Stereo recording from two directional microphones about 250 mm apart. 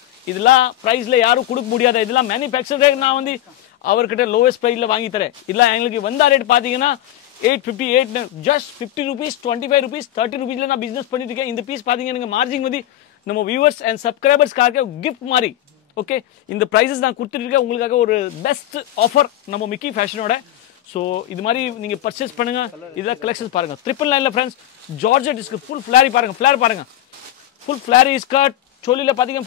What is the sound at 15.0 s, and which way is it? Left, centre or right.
Speech, left.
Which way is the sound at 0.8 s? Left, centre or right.
Left.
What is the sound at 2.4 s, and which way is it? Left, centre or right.
A man's voice, left.